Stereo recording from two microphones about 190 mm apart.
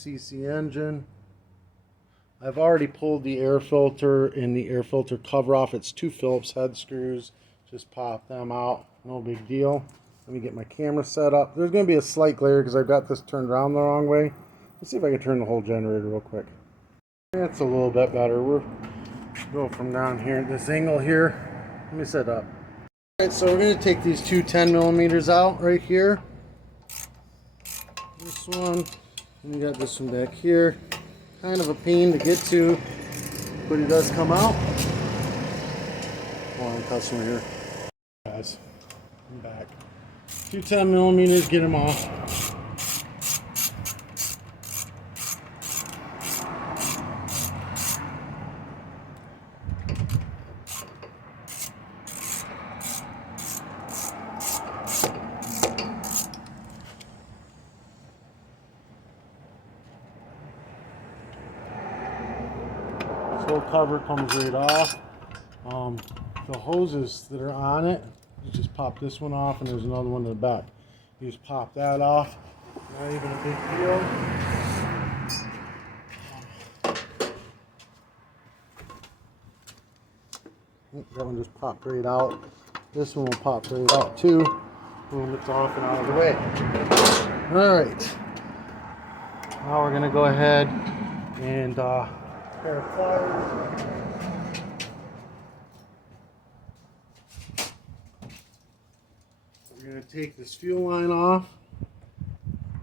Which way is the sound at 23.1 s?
30° left (ahead or behind).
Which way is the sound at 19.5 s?
5° right (ahead or behind).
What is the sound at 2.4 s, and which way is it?
Speech, 5° right (ahead or behind).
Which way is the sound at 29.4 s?
25° left (ahead or behind).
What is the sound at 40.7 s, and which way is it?
Speech, 40° left (ahead or behind).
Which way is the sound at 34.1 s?
15° left (ahead or behind).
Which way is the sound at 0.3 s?
10° right (ahead or behind).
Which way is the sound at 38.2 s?
40° left (ahead or behind).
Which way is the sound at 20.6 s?
10° right (ahead or behind).